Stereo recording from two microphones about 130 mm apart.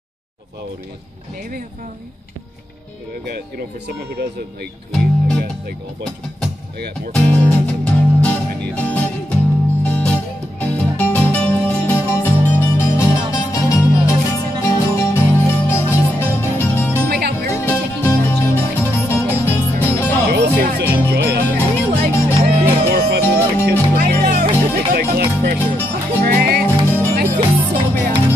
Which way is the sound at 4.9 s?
5° left (ahead or behind).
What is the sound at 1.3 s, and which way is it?
Speech, 90° right.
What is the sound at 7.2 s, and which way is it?
Music, 10° left (ahead or behind).